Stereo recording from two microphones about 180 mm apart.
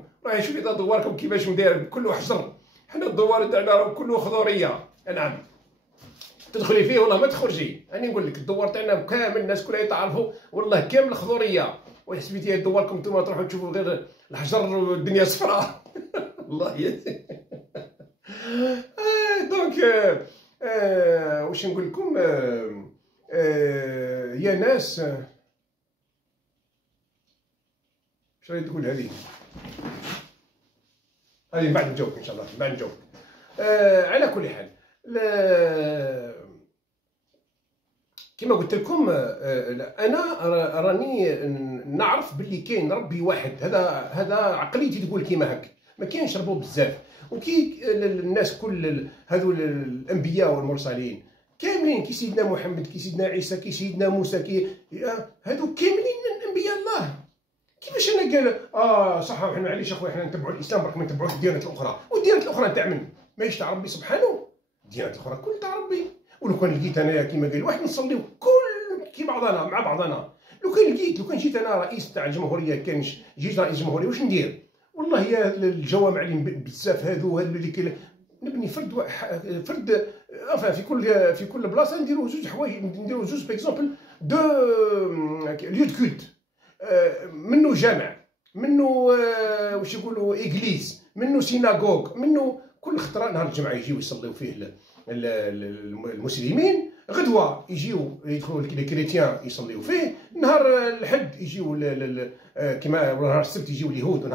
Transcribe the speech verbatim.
راه شوفي دواركم كيفاش مداير كله حجر، حنا الدوار تاعنا كله خضوريه. نعم تدخلي فيه والله ما تخرجي. راني نقول لك الدوار تاعنا كامل الناس كلها يتعرفوا والله كامل خضوريه. وحسبيتي دواركم نتوما تروحوا تشوفوا غير الحجر والدنيا صفراء. الله يا آه دونك آه آه واش نقول لكم آه آه يا ناس. اش راهي تقول هذه؟ هذه بعد نجاوبك ان شاء الله، بعد نجاوبك. آه على كل حال كما قلت لكم آه انا راني نعرف باللي كاين ربي واحد. هذا هذا عقليتي تقول كيما هكا، ما كاينش ربو بزاف. وكي الناس كل هذو الانبياء والمرسلين كاملين، كي سيدنا محمد، كي سيدنا عيسى، كي سيدنا موسى، كي هذو كاملين من انبياء الله. كيفاش انا قال اه صح احنا معليش اخويا احنا نتبعوا الاسلام برك ما نتبعوش الديانات الاخرى. والديانات الاخرى تاع من؟ ماهيش تاع ربي سبحانه؟ الديانات الاخرى كل تاع ربي. ولو كان لقيت انايا كيما قال واحد نصليو كل كي بعضنا مع بعضنا، لو كان لقيت لو كان جيت انا رئيس تاع الجمهوريه، كان جيت رئيس الجمهوريه واش ندير؟ والله يا الجوامع اللي بزاف هذو هذو اللي نبني فرد فرد enfin في كل في كل بلاصه نديروا زوج حوايج، نديروا زوج باغ دو ليو دو كولت، منه جامع، منه واش يقولوا ايغليز، منه سيناغوغ، منه كل خطره نهار الجمعه يجيو يصليو فيه المسلمين، غدوه يجيو يدخلوا الكريتيان يصليو فيه، نهار الحد يجيو كما نهار السبت يجيو اليهود.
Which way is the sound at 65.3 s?
20° left (ahead or behind).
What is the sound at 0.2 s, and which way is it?
Speech, 20° left (ahead or behind).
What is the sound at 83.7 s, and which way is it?
Speech, 20° left (ahead or behind).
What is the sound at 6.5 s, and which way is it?
Speech, 15° left (ahead or behind).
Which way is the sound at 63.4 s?
20° left (ahead or behind).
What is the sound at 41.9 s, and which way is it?
Speech, 20° left (ahead or behind).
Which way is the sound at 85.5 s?
15° left (ahead or behind).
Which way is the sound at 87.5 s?
20° left (ahead or behind).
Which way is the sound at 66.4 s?
20° left (ahead or behind).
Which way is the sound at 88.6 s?
20° left (ahead or behind).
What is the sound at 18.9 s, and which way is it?
Baby cry, 15° left (ahead or behind).